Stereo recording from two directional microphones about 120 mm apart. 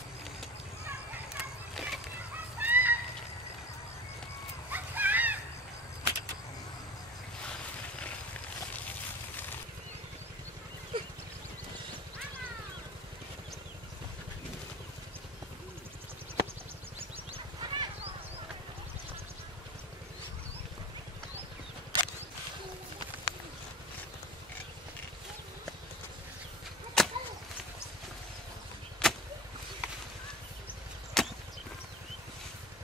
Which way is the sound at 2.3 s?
15° right (ahead or behind).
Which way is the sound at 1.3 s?
Centre (ahead or behind).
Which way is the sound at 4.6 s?
15° right (ahead or behind).